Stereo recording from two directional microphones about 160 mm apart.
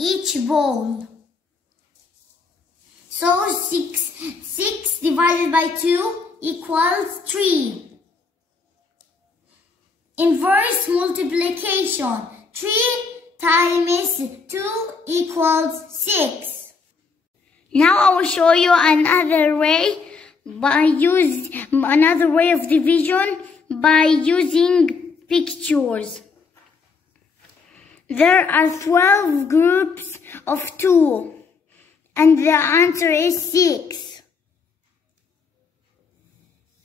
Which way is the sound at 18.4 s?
5° left (ahead or behind).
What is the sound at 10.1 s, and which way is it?
A woman's voice, 10° right (ahead or behind).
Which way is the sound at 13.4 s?
15° right (ahead or behind).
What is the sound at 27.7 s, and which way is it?
A woman's voice, 10° left (ahead or behind).